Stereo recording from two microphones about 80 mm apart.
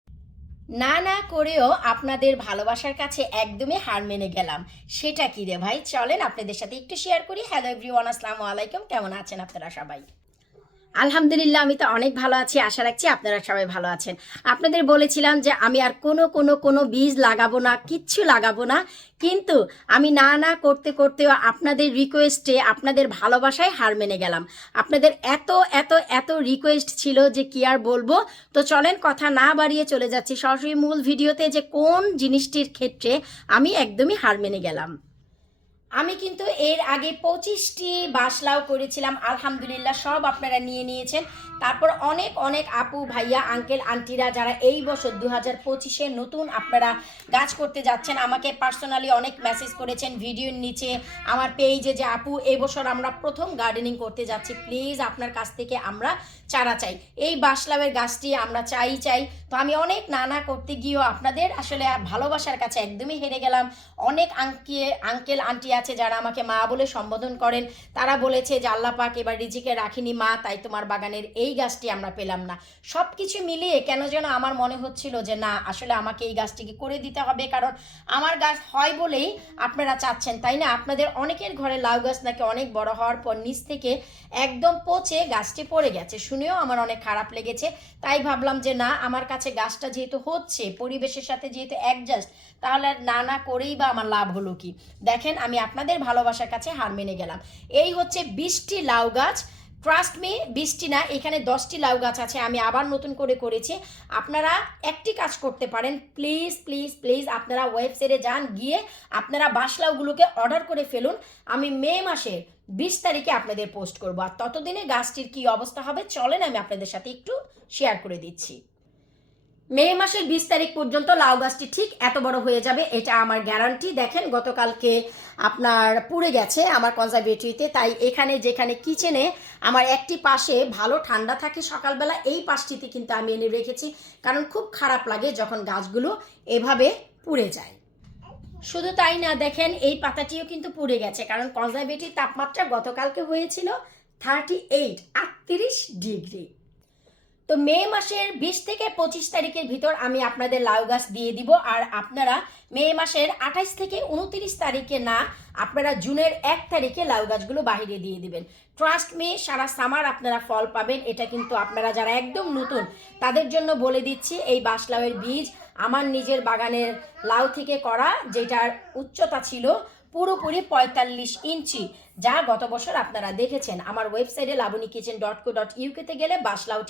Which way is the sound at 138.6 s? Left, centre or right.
Centre.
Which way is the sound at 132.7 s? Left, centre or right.
Left.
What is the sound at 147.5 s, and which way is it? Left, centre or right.
A woman's voice, left.